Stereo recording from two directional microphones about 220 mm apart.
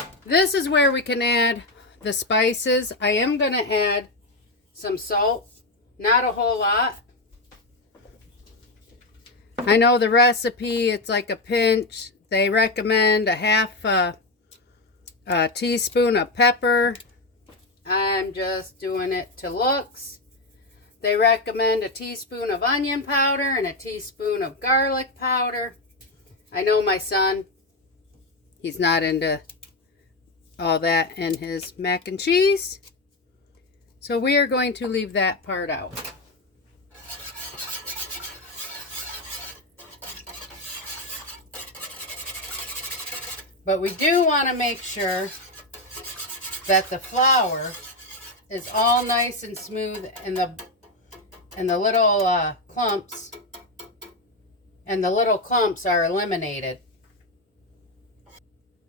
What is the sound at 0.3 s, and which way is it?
Speech, 50° left (ahead or behind).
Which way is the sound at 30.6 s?
50° left (ahead or behind).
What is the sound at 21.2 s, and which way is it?
Speech, 45° left (ahead or behind).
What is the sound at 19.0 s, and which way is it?
Speech, 45° left (ahead or behind).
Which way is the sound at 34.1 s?
45° left (ahead or behind).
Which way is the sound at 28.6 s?
50° left (ahead or behind).